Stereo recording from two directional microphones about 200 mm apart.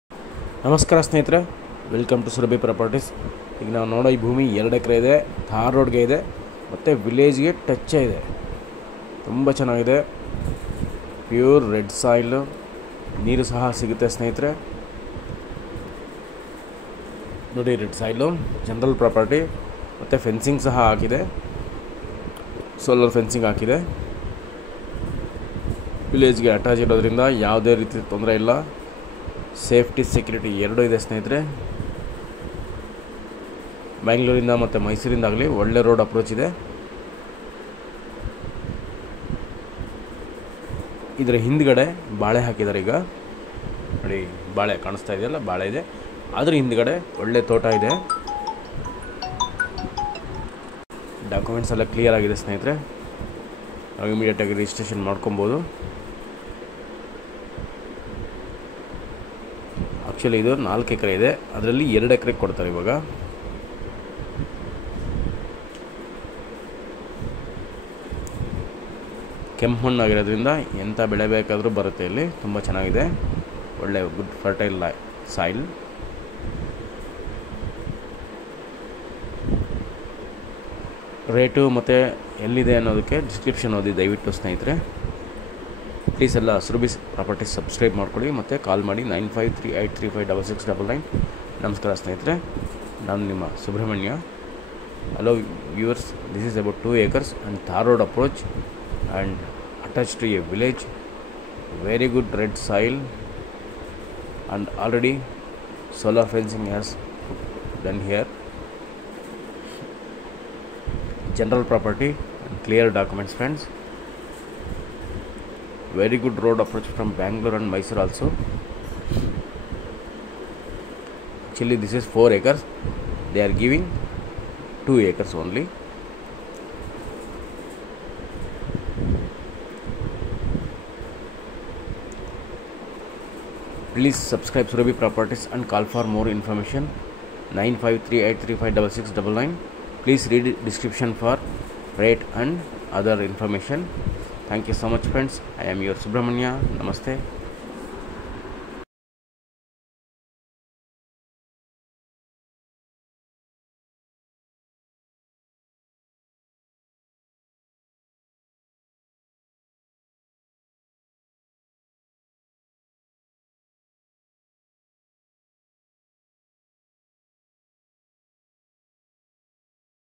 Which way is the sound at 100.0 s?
15° left (ahead or behind).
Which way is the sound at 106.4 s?
10° left (ahead or behind).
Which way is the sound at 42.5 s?
15° left (ahead or behind).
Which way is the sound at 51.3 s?
15° left (ahead or behind).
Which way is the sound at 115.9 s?
10° left (ahead or behind).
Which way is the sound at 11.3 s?
15° left (ahead or behind).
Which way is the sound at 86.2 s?
20° left (ahead or behind).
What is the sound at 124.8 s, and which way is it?
Speech, 15° left (ahead or behind).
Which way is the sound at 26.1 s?
20° left (ahead or behind).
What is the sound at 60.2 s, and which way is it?
Speech, 15° left (ahead or behind).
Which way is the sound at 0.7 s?
25° left (ahead or behind).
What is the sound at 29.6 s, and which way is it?
Speech, 15° left (ahead or behind).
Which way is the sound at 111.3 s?
15° left (ahead or behind).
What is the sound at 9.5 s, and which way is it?
Speech, 15° left (ahead or behind).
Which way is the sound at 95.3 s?
10° left (ahead or behind).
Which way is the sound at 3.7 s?
5° left (ahead or behind).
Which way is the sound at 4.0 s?
15° left (ahead or behind).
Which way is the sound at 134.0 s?
15° left (ahead or behind).